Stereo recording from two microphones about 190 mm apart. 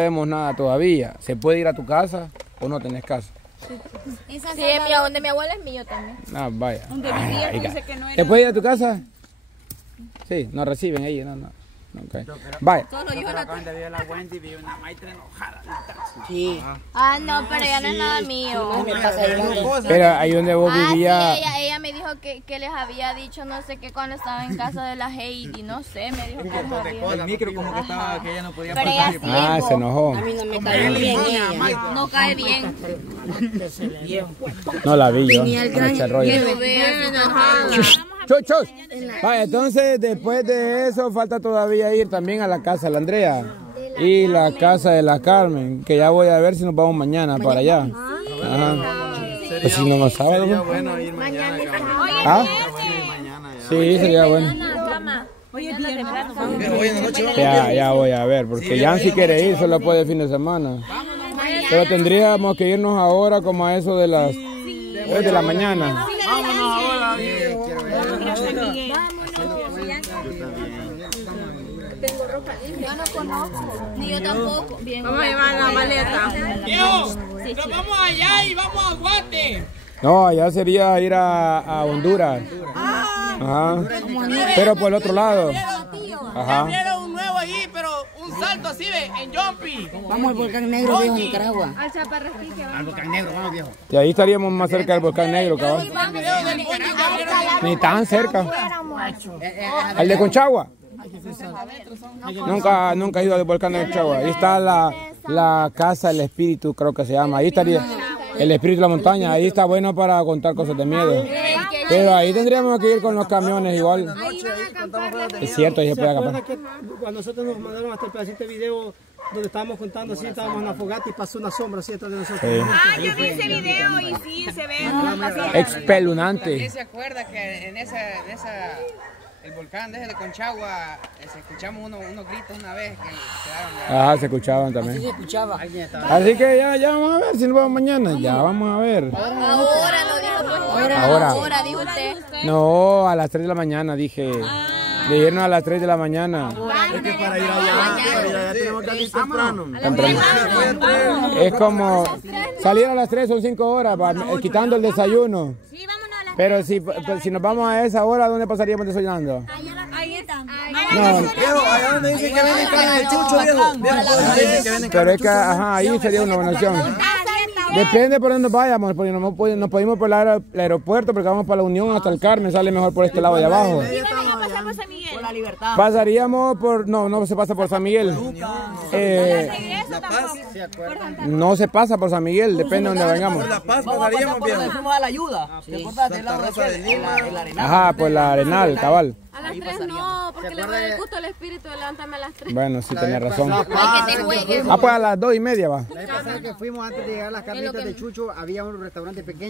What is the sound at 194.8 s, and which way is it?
Speech, centre (ahead or behind).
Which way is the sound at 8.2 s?
25° right (ahead or behind).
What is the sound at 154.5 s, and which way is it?
Speech, 25° right (ahead or behind).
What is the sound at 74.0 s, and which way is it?
Speech, 45° left (ahead or behind).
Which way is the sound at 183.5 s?
65° left (ahead or behind).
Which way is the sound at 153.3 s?
35° right (ahead or behind).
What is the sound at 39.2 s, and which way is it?
Speech, 35° right (ahead or behind).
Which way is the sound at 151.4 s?
Centre (ahead or behind).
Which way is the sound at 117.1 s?
10° right (ahead or behind).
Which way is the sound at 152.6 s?
20° right (ahead or behind).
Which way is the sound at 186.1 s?
65° left (ahead or behind).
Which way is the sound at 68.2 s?
40° left (ahead or behind).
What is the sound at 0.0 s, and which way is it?
Speech, 5° right (ahead or behind).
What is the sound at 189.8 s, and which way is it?
Speech, 5° right (ahead or behind).